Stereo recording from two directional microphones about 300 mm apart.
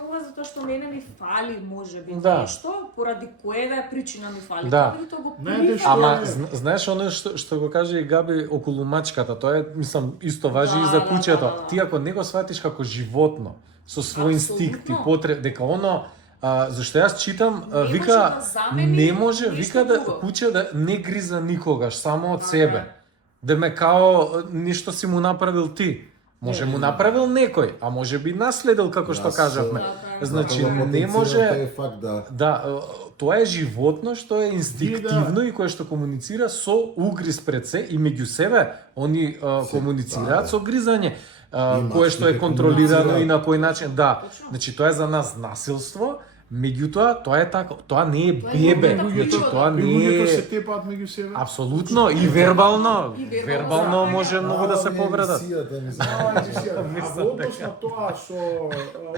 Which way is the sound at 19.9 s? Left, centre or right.
Centre.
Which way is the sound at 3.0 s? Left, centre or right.
Left.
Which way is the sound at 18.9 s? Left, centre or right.
Centre.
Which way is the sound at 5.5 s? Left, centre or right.
Centre.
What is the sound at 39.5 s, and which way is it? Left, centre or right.
A man's voice, centre.